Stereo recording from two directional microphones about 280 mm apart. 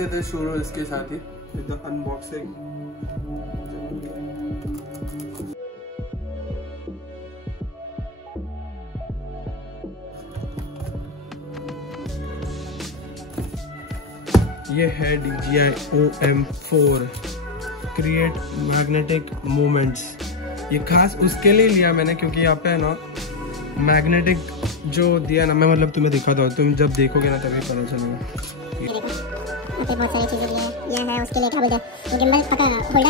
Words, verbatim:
तो शुरू इसके साथ ही एकदम अनबॉक्सिंग। ये है डी जी आई O M four create magnetic moments. ये खास उसके लिए लिया मैंने क्योंकि यहाँ पे है ना मैग्नेटिक जो दिया ना, मैं मतलब तुम्हें दिखाता हूँ, तुम जब देखोगे ना तभी पता चलेगा। बहुत सारी चीजें ये है उसके लिए क्या बोलते हैं गिम्बल पकड़ होल्डर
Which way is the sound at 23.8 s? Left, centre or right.
Left.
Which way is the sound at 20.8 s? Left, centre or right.
Left.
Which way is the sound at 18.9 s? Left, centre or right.
Left.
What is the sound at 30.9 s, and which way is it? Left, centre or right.
Speech, centre.